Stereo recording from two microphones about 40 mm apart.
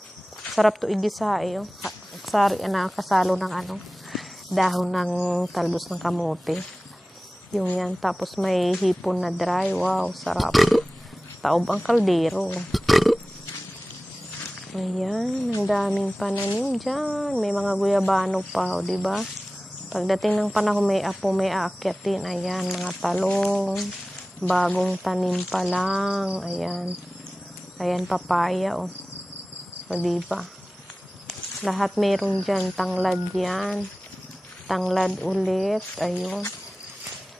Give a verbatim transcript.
Sarap to igisa eh. Oh. Sari na kasalo ng ano, dahon ng talbos ng kamote. Yung yan. Tapos may hipon na dry. Wow, sarap. Taob ang kaldero. Ayan, ang daming pananim dyan. May mga guyabano pa, o diba? Pagdating ng panahon, may apo, may aakyatin. Ayan, mga talong. Bagong tanim pa lang. Ayan. Ayan, papaya, o. O diba? Lahat meron dyan. Tanglad yan. Tanglad ulit. Ayun.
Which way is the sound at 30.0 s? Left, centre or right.
Centre.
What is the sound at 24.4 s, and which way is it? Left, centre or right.
Speech, centre.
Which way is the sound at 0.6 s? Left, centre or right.
Centre.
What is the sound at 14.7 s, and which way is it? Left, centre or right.
Speech, centre.